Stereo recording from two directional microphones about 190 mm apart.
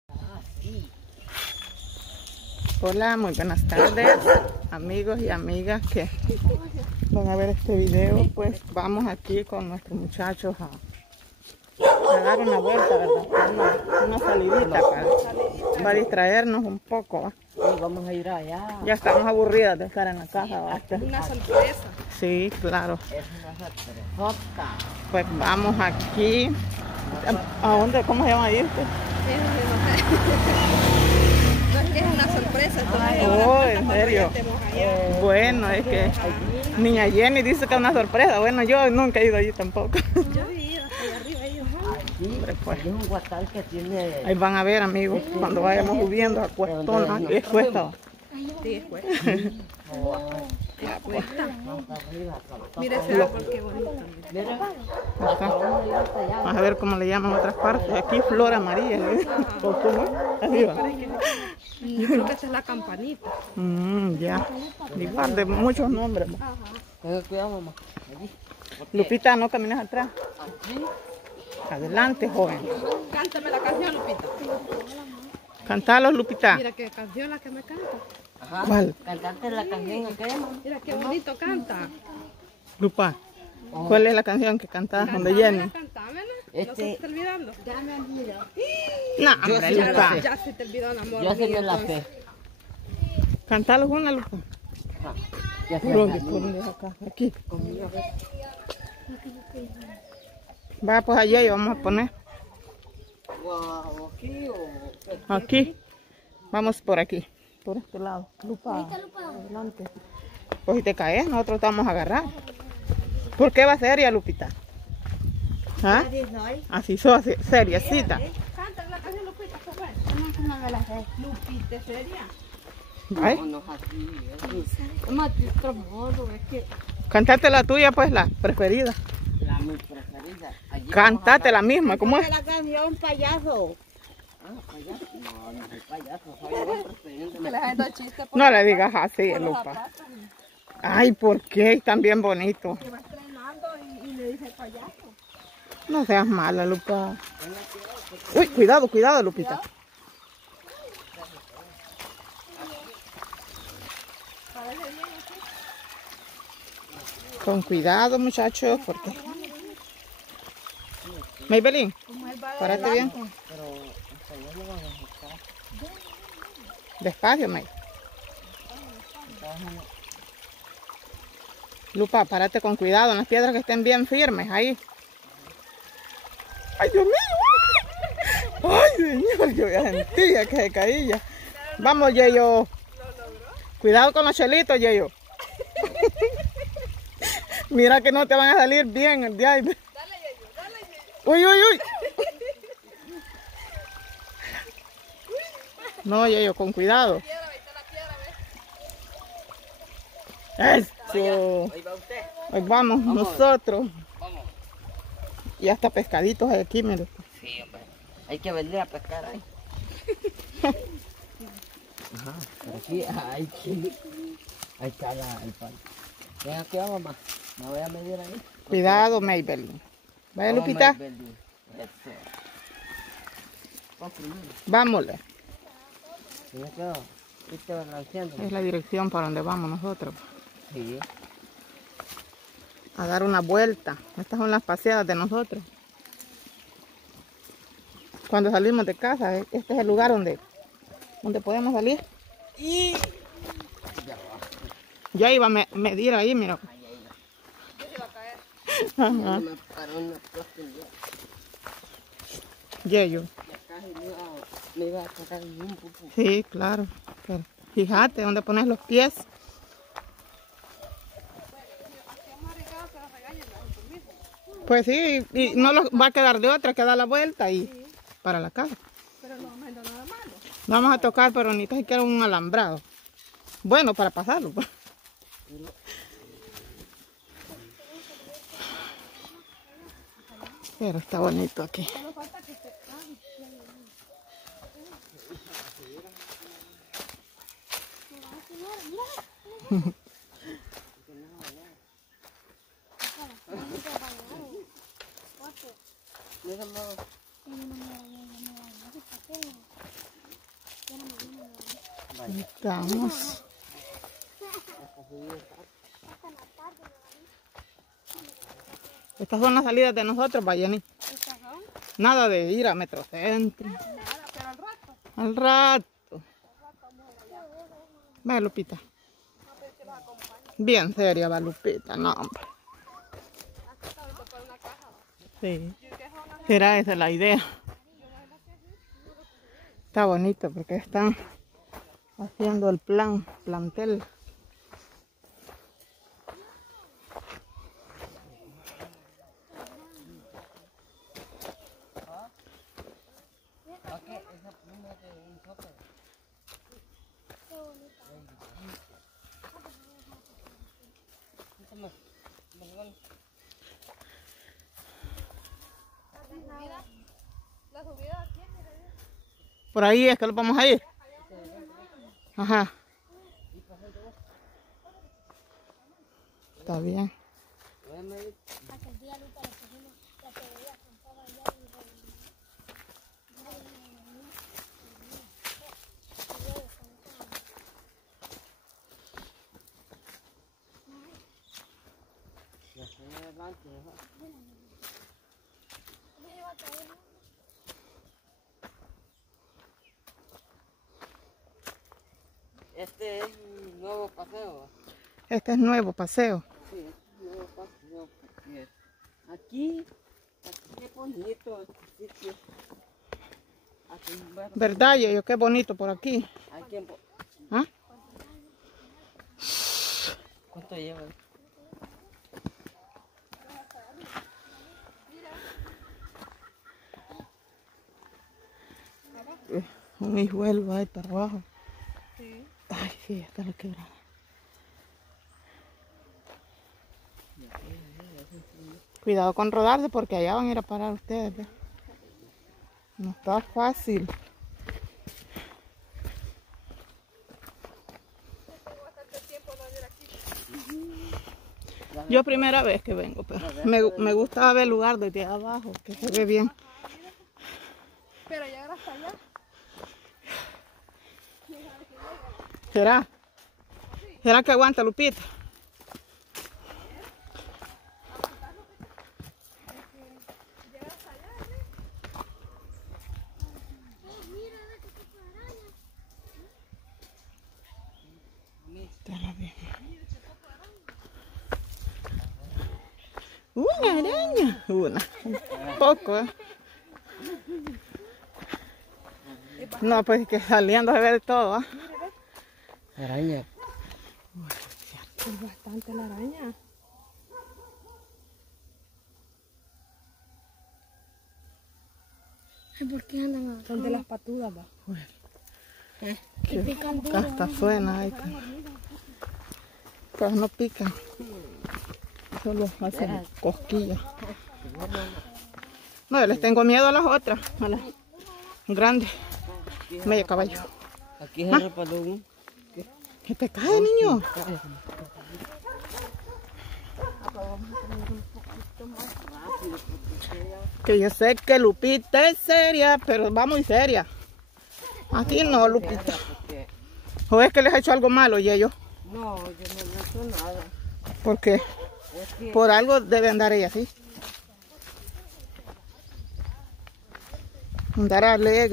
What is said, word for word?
Hola, muy buenas tardes, amigos y amigas que van a ver este video. Pues vamos aquí con nuestros muchachos a, a dar una vuelta, ¿verdad? Una, una salidita para, para distraernos un poco, ¿va? Sí, vamos a ir allá. Ya estamos aburridas de estar en la casa, ¿va? Es una sorpresa. Sí, claro. Es una sorpresa. Pues vamos aquí. ¿A dónde? ¿Cómo se llama ahí? Es una sorpresa. Oh, en serio. Eh, bueno, es que niña Jenny dice que es una sorpresa. Bueno, yo nunca he ido allí tampoco. Yo he ido hasta allá arriba. Ellos. Hombre, pues. Es un guatal que tiene... Ahí van a ver, amigos, cuando vayamos subiendo a Cuestona. Es cuesta. Sí, es cuesta. Es cuesta. Mira ese árbol, qué bonito. Vamos a ver cómo le llaman en otras partes. Aquí flor amarilla. ¿Por cómo? Arriba. Yo creo que esa es la campanita. Mm, ya. Igual de muchos nombres. Tenga cuidado, mamá. Lupita, no camines atrás. Adelante, joven. Cántame la canción, Lupita. Cantalo, Lupita. Mira qué canción la que me canta. Ajá. ¿Cuál? Cantante la canción aquella. Mira qué bonito canta. Lupa, oh. ¿Cuál es la canción que cantas donde Jenny? Cantámela. Este... No se está olvidando. Ya me olvidó. No, hombre, ya, Lupa. Ya se te olvidó el amor. Yo se me la sé. Cantalo una, Lupa. Ah, ya se ¿Por dónde? ¿Por dónde es acá? Aquí. Conmigo. Va, pues allá y vamos a poner. Wow, aquí o... Aquí. Vamos por aquí. Por este lado. Lupa. Adelante. Pues si te caes, nosotros te vamos a agarrar. ¿Por qué va seria, Lupita? ¿Ah? Así sos, seriecita. Canta la canción, Lupita, ¿cómo no me la sé? Lupita, seria. ¿Ay? No, no, así, es otro modo, es que... Cantate la tuya, pues, la preferida. La muy preferida. Allí Cantate la misma, ¿cómo es? La canción, payaso. Ah, payaso. No, no soy payaso, soy un No le digas así, Lupa. Ay, ¿por qué? Están bien bonitos. Que va estrenando y, y le dice payaso. No seas mala, Lupa. Uy, cuidado, cuidado, Lupita. Con cuidado, muchachos, porque... Maybelline, párate bien. Despacio, May. Lupa, párate con cuidado en las piedras que estén bien firmes, ahí. ¡Ay, Dios mío! ¡Ay, señor! Yo ya sentía que se caía. Vamos, Yeyo. Cuidado con los chelitos, Yeyo. Mira que no te van a salir bien el día. Dale, Yeyo, dale, Yeyo. ¡Uy, uy, uy! No, Yeyo, con cuidado. Eso. Ahí va usted. Ahí vamos, vamos nosotros. Vamos. Y hasta pescaditos hay aquí, mire. Sí, hombre. Hay que vender a pescar ahí. Ajá, pero aquí hay que... Ahí está la, el pan. Ven aquí, mamá. Me voy a medir ahí. Cuidado, Maybelline. Vaya, Lupita. Vámonos. Es la dirección para donde vamos nosotros. Sí. A dar una vuelta. Estas son las paseadas de nosotros. Cuando salimos de casa, este es el lugar donde, donde podemos salir. Y ya iba a me, medir ahí, mira. Ajá. Yeyo. Sí, claro. Pero fíjate dónde pones los pies. Pues sí, y no lo, va a quedar de otra, que da la vuelta y sí. Para la casa. Pero no me da nada malo. Vamos a tocar, pero ni siquiera un alambrado. Bueno, para pasarlo. Pero está bonito aquí. Estamos. Estas son las salidas de nosotros, Bayani. Nada de ir a Metrocentro. Nada, pero al rato. Al rato. Va, Lupita. Bien seria va Lupita, no, hombre. Sí. Será esa la idea. Está bonito porque están haciendo el plan, plantel. Por ahí es que lo vamos a ir. Ajá. Está bien. Este es un nuevo paseo. Este es nuevo paseo. Sí, es un nuevo paseo. Porque aquí, aquí qué bonito este sitio. Aquí, bueno, ¿verdad, yo? Qué bonito por aquí. Aquí, ¿ah? ¿Cuánto lleva? Un hijuelo va ahí para abajo. Sí. Ay, sí, ya está la quebrada. Cuidado con rodarse porque allá van a ir a parar ustedes, ¿ve? No está fácil. Yo primera vez que vengo, pero me, me gustaba ver el lugar desde abajo, que se ve bien. Pero llegar hasta allá. ¿Será? ¿Será que aguanta, Lupita? Una araña. Una. Un poco, ¿eh? No, pues que saliendo se ve todo, ¿eh? Araña. Bueno, es bastante la araña. ¿Por qué andan acá? Son de las patudas, va. Bueno. ¿Eh? Que pican duro. Hasta suena ahí. Pues no pican. Solo hacen cosquillas. No, yo les tengo miedo a las otras, a las grandes. Medio caballo. Aquí es el repadón. ¿Qué te cae, niño? Que yo sé que Lupita es seria, pero va muy seria. Aquí no, Lupita. ¿O es que les ha hecho algo malo, y ellos? No, yo no le he hecho nada. ¿Por qué? Es que... Por algo debe andar ella así. Andar alegre.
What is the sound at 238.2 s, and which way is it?
Speech, 15° left (ahead or behind).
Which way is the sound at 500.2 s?
15° left (ahead or behind).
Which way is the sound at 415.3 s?
20° left (ahead or behind).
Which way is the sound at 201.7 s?
5° right (ahead or behind).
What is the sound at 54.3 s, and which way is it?
Speech, 15° left (ahead or behind).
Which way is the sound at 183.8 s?
20° left (ahead or behind).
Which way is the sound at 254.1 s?
25° left (ahead or behind).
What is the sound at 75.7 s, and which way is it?
Speech, 5° left (ahead or behind).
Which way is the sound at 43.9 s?
5° right (ahead or behind).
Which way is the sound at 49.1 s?
Centre (ahead or behind).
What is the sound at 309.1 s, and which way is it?
Speech, 35° left (ahead or behind).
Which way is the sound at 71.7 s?
10° left (ahead or behind).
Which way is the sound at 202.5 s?
25° left (ahead or behind).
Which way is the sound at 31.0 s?
45° left (ahead or behind).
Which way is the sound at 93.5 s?
35° left (ahead or behind).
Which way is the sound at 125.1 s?
25° right (ahead or behind).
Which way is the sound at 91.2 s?
30° right (ahead or behind).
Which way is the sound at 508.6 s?
30° left (ahead or behind).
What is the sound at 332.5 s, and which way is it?
Speech, 15° right (ahead or behind).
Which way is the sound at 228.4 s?
5° left (ahead or behind).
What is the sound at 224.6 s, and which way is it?
Speech, 25° left (ahead or behind).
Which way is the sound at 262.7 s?
5° left (ahead or behind).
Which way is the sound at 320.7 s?
30° left (ahead or behind).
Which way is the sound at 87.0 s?
55° left (ahead or behind).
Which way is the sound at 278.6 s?
25° left (ahead or behind).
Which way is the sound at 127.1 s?
5° right (ahead or behind).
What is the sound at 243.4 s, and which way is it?
Boat, 10° left (ahead or behind).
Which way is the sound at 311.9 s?
35° left (ahead or behind).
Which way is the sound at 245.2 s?
35° left (ahead or behind).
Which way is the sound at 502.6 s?
35° left (ahead or behind).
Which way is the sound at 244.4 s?
5° left (ahead or behind).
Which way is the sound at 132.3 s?
55° left (ahead or behind).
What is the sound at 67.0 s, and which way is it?
Speech, 15° left (ahead or behind).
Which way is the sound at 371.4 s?
10° right (ahead or behind).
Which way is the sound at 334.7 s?
5° right (ahead or behind).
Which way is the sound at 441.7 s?
30° left (ahead or behind).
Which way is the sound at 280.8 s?
30° left (ahead or behind).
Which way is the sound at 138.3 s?
5° left (ahead or behind).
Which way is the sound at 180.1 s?
15° left (ahead or behind).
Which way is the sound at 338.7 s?
5° right (ahead or behind).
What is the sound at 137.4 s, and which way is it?
Speech, 20° right (ahead or behind).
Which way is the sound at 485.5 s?
40° right (ahead or behind).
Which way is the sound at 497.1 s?
25° left (ahead or behind).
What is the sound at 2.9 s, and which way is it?
Speech, centre (ahead or behind).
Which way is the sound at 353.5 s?
15° left (ahead or behind).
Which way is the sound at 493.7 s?
40° right (ahead or behind).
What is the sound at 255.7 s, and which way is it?
Speech, 30° left (ahead or behind).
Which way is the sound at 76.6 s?
55° left (ahead or behind).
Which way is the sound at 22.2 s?
10° left (ahead or behind).